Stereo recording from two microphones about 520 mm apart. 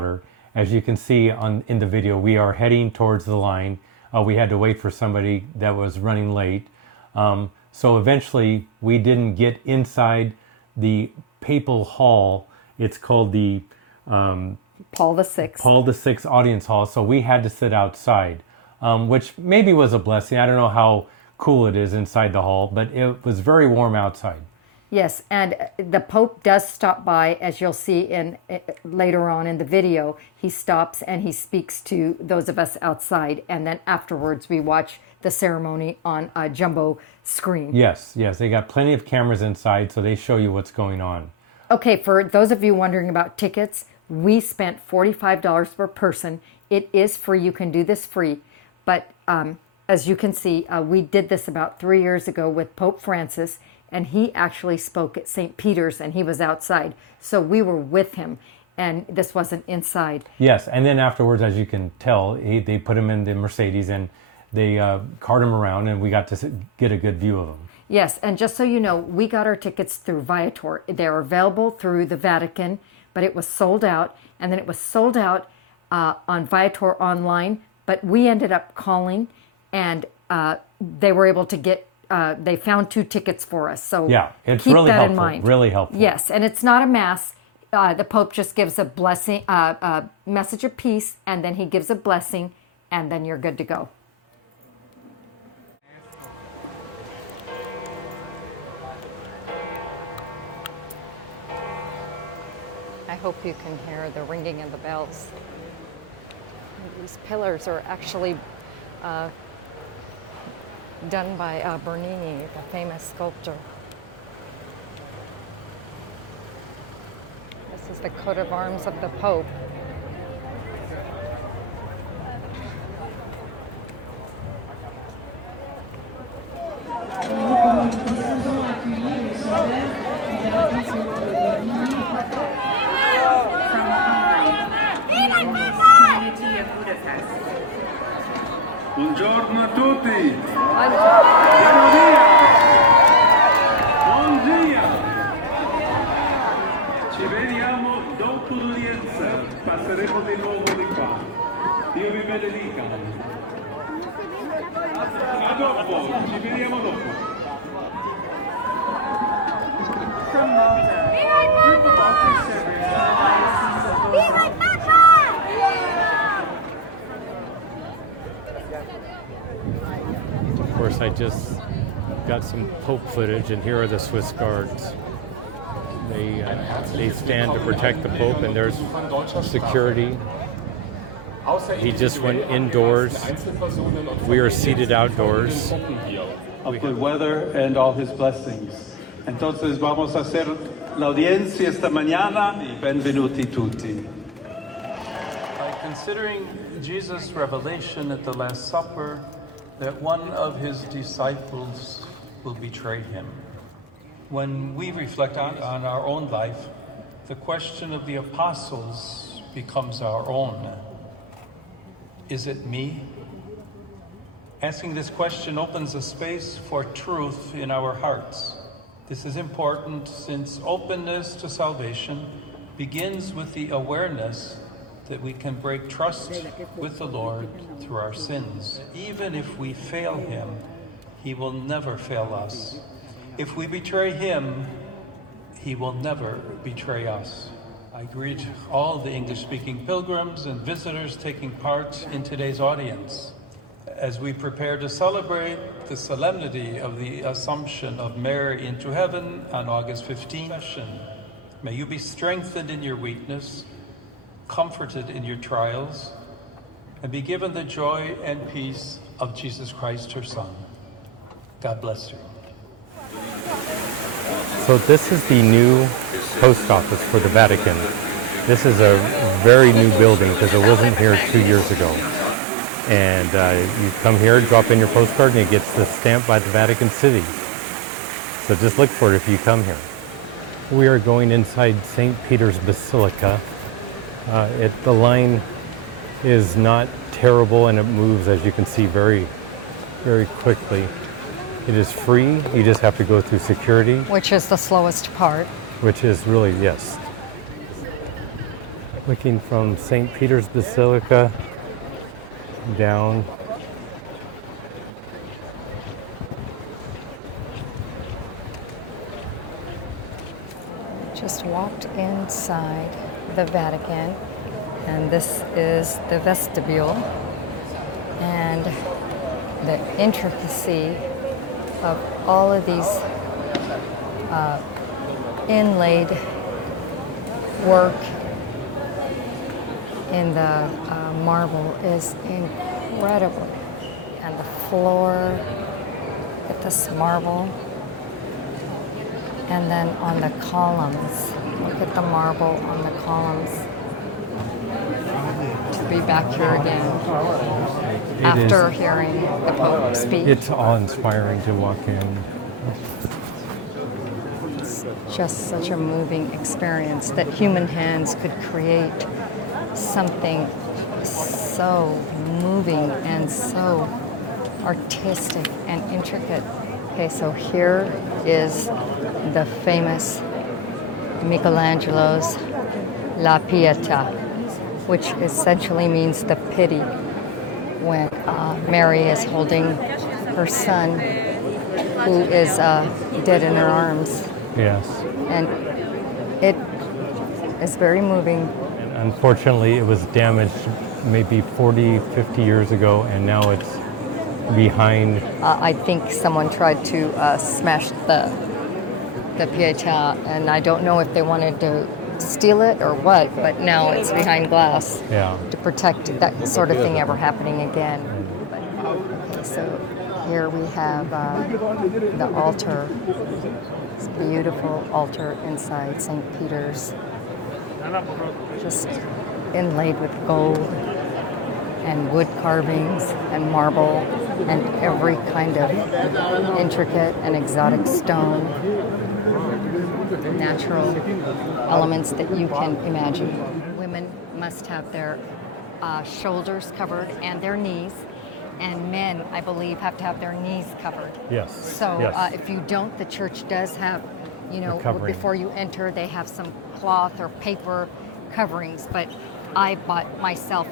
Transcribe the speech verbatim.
As you can see on in the video, we are heading towards the line. Uh, we had to wait for somebody that was running late. Um, so eventually we didn't get inside the papal hall. It's called the um, Paul the Sixth. Paul the Sixth Audience Hall. So we had to sit outside, um, which maybe was a blessing. I don't know how cool it is inside the hall, but it was very warm outside. Yes, and the Pope does stop by, as you'll see in later on in the video. He stops and he speaks to those of us outside, and then afterwards we watch the ceremony on a jumbo screen. Yes, yes, they got plenty of cameras inside, so they show you what's going on. Okay, for those of you wondering about tickets, we spent forty-five dollars per person. It is free. You can do this free, but um, as you can see, uh, we did this about three years ago with Pope Francis, and he actually spoke at Saint Peter's, and he was outside. So we were with him, and this wasn't inside. Yes, and then afterwards, as you can tell, he, they put him in the Mercedes, and they uh, cart him around, and we got to get a good view of him. Yes, and just so you know, we got our tickets through Viator. They're available through the Vatican, but it was sold out, and then it was sold out uh, on Viator online, but we ended up calling, and uh, they were able to get Uh, they found two tickets for us, so yeah, it's keep really that helpful, in mind. Really helpful. Yes, and it's not a mass. Uh, the Pope just gives a blessing, uh, a message of peace, and then he gives a blessing, and then you're good to go. I hope you can hear the ringing of the bells. These pillars are actually Uh, done by uh, Bernini, the famous sculptor. This is the coat of arms of the Pope. Buongiorno a tutti! Buon dia! Buon dia! Ci vediamo dopo l'udienza, passeremo di nuovo di qua. Dio vi benedica. A dopo, ci vediamo dopo. From Malta, group of altar servers from the Diocese of Bolzano. Of course, I just got some Pope footage, and here are the Swiss Guards. They uh, they stand to protect the Pope, and there's security. He just went indoors. We are seated outdoors. Of good weather and all his blessings. Entonces vamos a hacer la audiencia esta mañana. Benvenuti tutti. By considering Jesus' revelation at the Last Supper, that one of his disciples will betray him. When we reflect on, on our own life, the question of the apostles becomes our own. Is it me? Asking this question opens a space for truth in our hearts. This is important since openness to salvation begins with the awareness that we can break trust with the Lord through our sins. Even if we fail him, he will never fail us. If we betray him, he will never betray us. I greet all the English-speaking pilgrims and visitors taking part in today's audience. As we prepare to celebrate the solemnity of the Assumption of Mary into heaven on August fifteenth, may you be strengthened in your weakness, comforted in your trials, and be given the joy and peace of Jesus Christ, her Son. God bless you. So this is the new post office for the Vatican. This is a very new building because it wasn't here two years ago. And uh, you come here, drop in your postcard, and it gets the stamp by the Vatican City. So just look for it if you come here. We are going inside Saint Peter's Basilica. Uh, it, the line is not terrible and it moves, as you can see, very, very quickly. It is free. You just have to go through security. Which is the slowest part. Which is really, yes. Looking from Saint Peter's Basilica down. Just walked inside the Vatican, and this is the vestibule, and the intricacy of all of these uh, inlaid work in the uh, marble is incredible. And the floor, get this marble. And then on the columns, look at the marble on the columns. To be back here again it after is, hearing the Pope speak. It's awe-inspiring to walk in. It's just such a moving experience that human hands could create something so moving and so artistic and intricate. Okay, so here is the famous Michelangelo's La Pietà, which essentially means the pity, when uh, Mary is holding her son who is uh, dead in her arms. Yes. And it is very moving. Unfortunately, it was damaged maybe forty, fifty years ago, and now it's behind. Uh, I think someone tried to uh, smash the the Pietà, and I don't know if they wanted to steal it or what, but now it's behind glass yeah. to protect that sort of thing ever happening again. Okay, so here we have uh, the altar. It's a beautiful altar inside Saint Peter's. Just inlaid with gold and wood carvings and marble and every kind of intricate and exotic stone, natural elements that you can imagine. Women must have their uh, shoulders covered and their knees, and men, I believe, have to have their knees covered. Yes. So yes. Uh, if you don't, the church does have, you know, before you enter, they have some cloth or paper coverings, but I bought myself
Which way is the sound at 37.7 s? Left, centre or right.
Right.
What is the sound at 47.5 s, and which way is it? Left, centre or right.
A woman's voice, left.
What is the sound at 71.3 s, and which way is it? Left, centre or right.
Speech, left.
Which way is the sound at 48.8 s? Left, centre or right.
Left.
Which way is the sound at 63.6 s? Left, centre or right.
Right.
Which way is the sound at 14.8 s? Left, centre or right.
Centre.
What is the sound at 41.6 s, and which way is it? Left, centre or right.
Speech, left.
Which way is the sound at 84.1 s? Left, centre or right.
Right.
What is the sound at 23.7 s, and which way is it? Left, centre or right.
Speech, right.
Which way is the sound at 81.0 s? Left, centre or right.
Left.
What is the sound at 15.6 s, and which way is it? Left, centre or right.
Speech, right.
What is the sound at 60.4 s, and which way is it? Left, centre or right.
Speech, right.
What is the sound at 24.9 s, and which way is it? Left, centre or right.
Speech, left.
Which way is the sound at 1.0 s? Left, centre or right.
Right.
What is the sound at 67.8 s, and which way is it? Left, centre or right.
A woman's voice, left.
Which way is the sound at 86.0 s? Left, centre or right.
Left.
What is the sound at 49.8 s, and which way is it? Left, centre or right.
A woman's voice, left.